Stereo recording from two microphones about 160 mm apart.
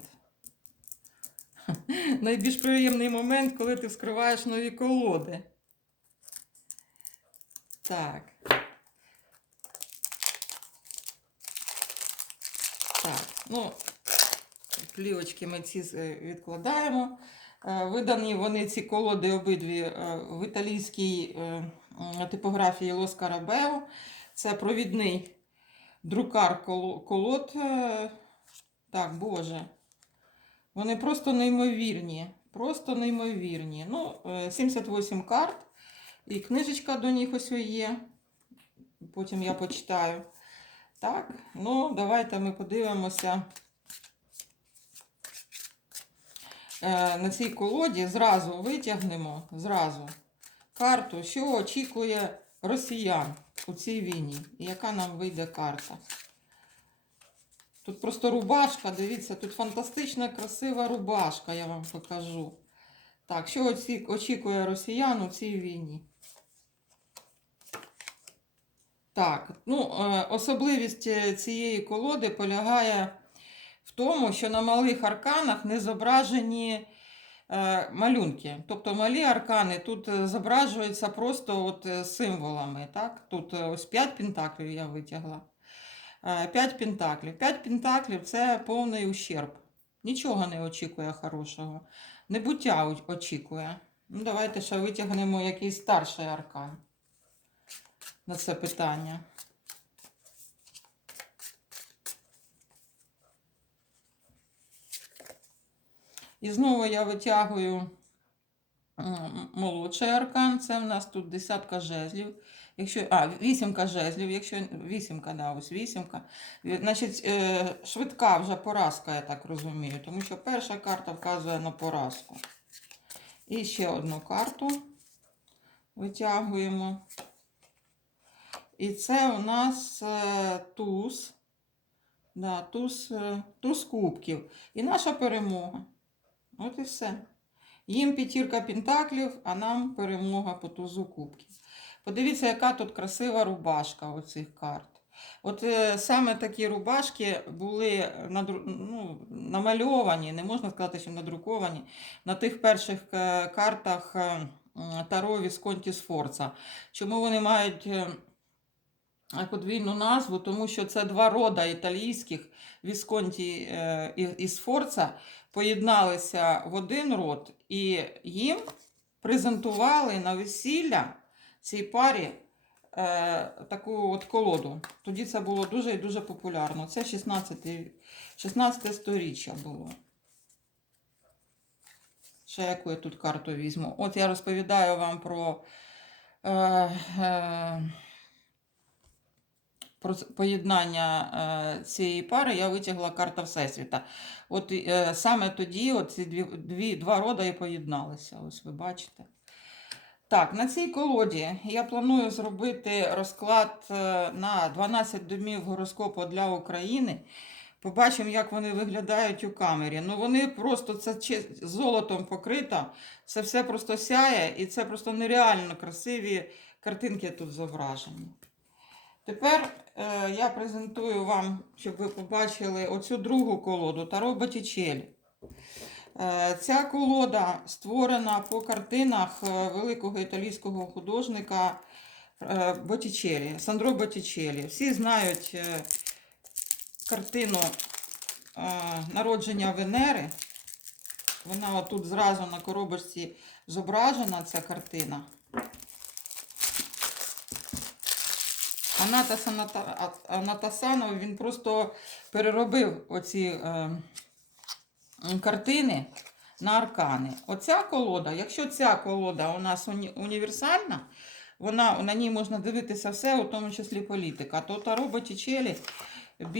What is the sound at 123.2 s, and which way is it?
Speech, 40° left (ahead or behind).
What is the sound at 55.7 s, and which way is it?
Speech, centre (ahead or behind).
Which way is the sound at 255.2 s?
40° left (ahead or behind).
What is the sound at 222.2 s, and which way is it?
Speech, 50° left (ahead or behind).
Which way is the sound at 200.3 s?
40° left (ahead or behind).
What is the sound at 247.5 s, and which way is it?
Crumpling, 20° left (ahead or behind).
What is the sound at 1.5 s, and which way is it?
Speech, 55° left (ahead or behind).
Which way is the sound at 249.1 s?
60° left (ahead or behind).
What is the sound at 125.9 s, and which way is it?
Speech, 40° left (ahead or behind).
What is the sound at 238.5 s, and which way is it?
Speech, 50° left (ahead or behind).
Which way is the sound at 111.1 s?
40° left (ahead or behind).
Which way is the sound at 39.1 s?
35° left (ahead or behind).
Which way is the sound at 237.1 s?
60° left (ahead or behind).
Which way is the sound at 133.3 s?
40° left (ahead or behind).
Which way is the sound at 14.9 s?
65° left (ahead or behind).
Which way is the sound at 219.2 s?
35° left (ahead or behind).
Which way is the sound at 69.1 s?
40° left (ahead or behind).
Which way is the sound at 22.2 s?
35° left (ahead or behind).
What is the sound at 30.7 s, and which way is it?
Speech, 40° left (ahead or behind).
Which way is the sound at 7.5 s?
5° left (ahead or behind).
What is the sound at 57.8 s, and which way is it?
Speech, 40° left (ahead or behind).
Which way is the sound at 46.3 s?
40° left (ahead or behind).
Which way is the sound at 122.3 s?
Centre (ahead or behind).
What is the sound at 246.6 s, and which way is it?
Crumpling, 5° left (ahead or behind).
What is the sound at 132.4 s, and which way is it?
Speech, 40° left (ahead or behind).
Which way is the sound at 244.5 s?
40° left (ahead or behind).